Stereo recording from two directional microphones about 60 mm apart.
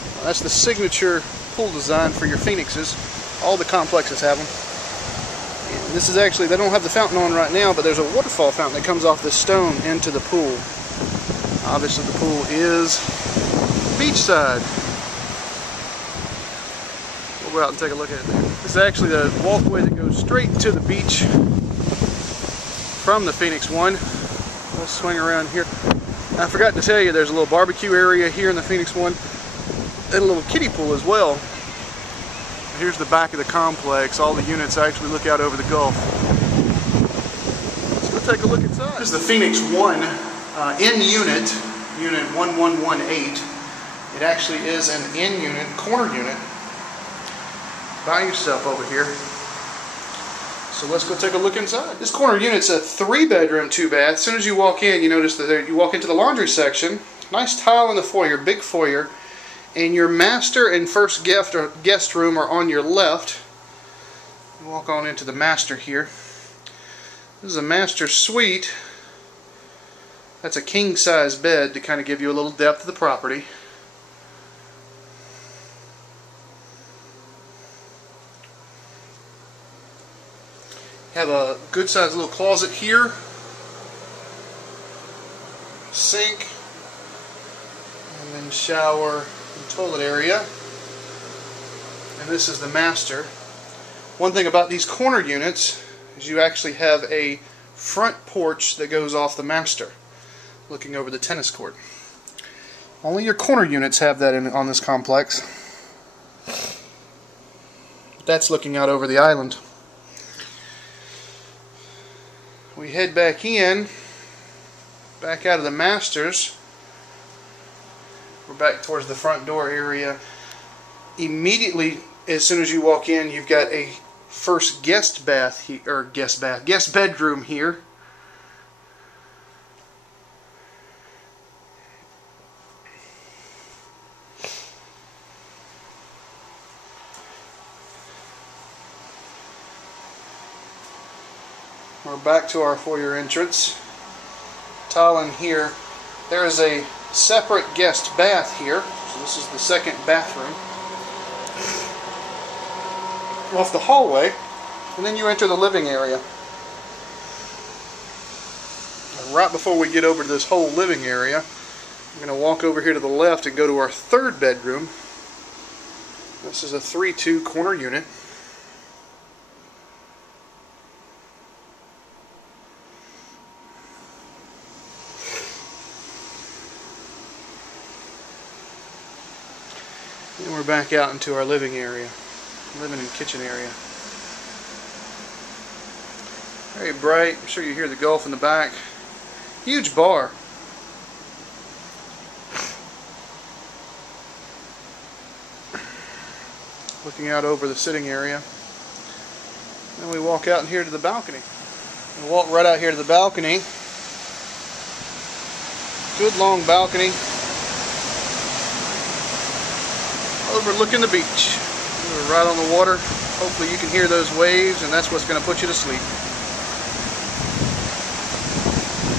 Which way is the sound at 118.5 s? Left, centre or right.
Centre.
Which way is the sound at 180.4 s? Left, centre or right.
Centre.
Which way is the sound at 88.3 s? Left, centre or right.
Left.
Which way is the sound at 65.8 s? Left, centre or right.
Centre.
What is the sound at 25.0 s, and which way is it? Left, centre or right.
Speech, centre.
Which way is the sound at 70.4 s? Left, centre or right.
Centre.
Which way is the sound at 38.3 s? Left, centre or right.
Centre.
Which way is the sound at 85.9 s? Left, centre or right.
Left.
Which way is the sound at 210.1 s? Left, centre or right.
Centre.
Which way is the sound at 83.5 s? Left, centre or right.
Centre.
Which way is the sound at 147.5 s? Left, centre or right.
Centre.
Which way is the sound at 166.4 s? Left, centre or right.
Centre.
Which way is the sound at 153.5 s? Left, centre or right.
Centre.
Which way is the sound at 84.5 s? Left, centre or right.
Centre.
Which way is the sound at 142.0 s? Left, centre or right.
Centre.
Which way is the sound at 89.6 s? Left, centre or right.
Centre.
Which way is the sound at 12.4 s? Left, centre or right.
Centre.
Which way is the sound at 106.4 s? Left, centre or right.
Centre.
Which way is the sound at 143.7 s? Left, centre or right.
Centre.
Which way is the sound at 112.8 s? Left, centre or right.
Centre.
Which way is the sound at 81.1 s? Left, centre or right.
Centre.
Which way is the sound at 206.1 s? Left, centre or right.
Centre.